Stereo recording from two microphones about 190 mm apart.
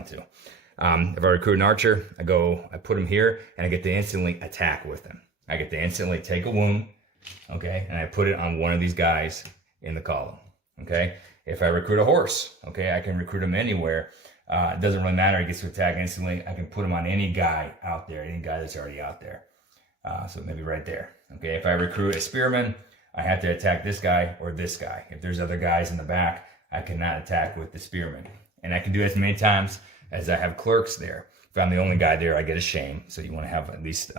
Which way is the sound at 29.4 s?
45° right (ahead or behind).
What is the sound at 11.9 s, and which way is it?
Speech, 65° right (ahead or behind).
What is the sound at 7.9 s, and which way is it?
Speech, 55° right (ahead or behind).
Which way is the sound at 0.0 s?
65° right (ahead or behind).